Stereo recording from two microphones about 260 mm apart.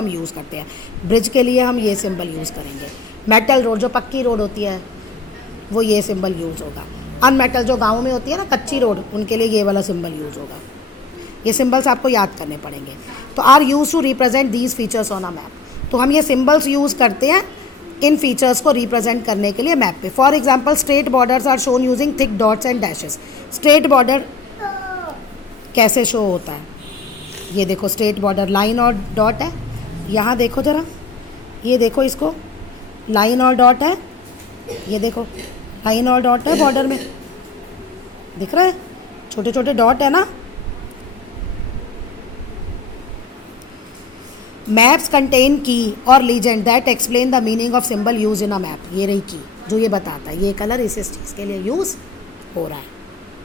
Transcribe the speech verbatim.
हम यूज़ करते हैं। ब्रिज के लिए हम ये सिंबल यूज़ करेंगे। मेटल रोड जो पक्की रोड होती है वो ये सिंबल यूज़ होगा। अनमेटल जो गाँव में होती है ना कच्ची रोड, उनके लिए ये वाला सिंबल यूज़ होगा। ये सिंबल्स आपको याद करने पड़ेंगे। तो R use to represent these features on a map. तो हम ये सिंबल्स यूज़ करते हैं इन फीचर्स को रिप्रेजेंट करने के लिए मैप पे। For example straight borders are shown using thick dots and dashes. Straight border कैसे शो होता है, ये देखो स्ट्रेट बॉर्डर लाइन और डॉट है। यहाँ देखो ज़रा, ये देखो इसको, लाइन और डॉट है, ये देखो लाइन और डॉट है बॉर्डर में, दिख रहा है, छोटे छोटे डॉट है ना। मैप्स कंटेन की और legend that explain the meaning of symbol use in a map. ये रही की जो ये बताता है ये कलर इस चीज़ के लिए यूज़ हो रहा है।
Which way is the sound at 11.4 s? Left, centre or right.
Centre.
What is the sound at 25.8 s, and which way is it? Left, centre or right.
A woman's voice, centre.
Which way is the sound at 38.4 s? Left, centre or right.
Centre.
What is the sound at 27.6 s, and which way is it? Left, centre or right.
A woman's voice, centre.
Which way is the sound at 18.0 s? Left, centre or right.
Centre.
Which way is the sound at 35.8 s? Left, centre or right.
Centre.